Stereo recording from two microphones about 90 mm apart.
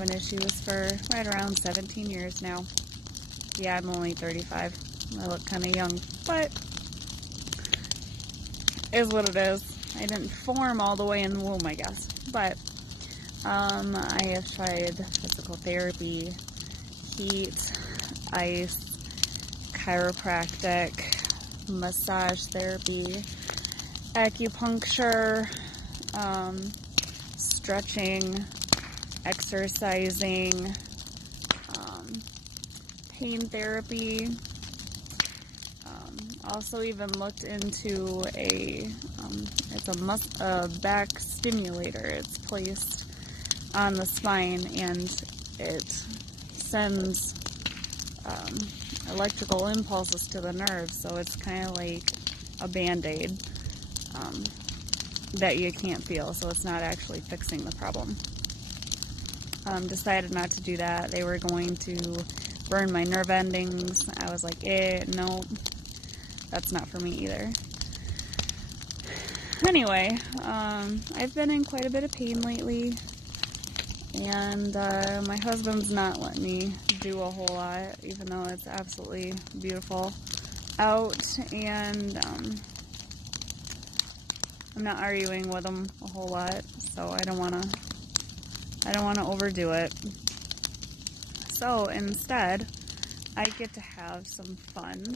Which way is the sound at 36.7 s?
35° right (ahead or behind).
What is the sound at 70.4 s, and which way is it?
Speech, 40° right (ahead or behind).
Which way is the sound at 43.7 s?
35° right (ahead or behind).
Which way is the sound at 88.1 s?
35° left (ahead or behind).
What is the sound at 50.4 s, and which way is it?
Speech, 30° right (ahead or behind).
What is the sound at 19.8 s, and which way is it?
Speech, 15° right (ahead or behind).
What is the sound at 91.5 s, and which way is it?
Speech, 30° right (ahead or behind).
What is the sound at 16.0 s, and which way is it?
Speech, 45° right (ahead or behind).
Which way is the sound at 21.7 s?
40° right (ahead or behind).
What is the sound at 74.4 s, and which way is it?
Speech, 45° right (ahead or behind).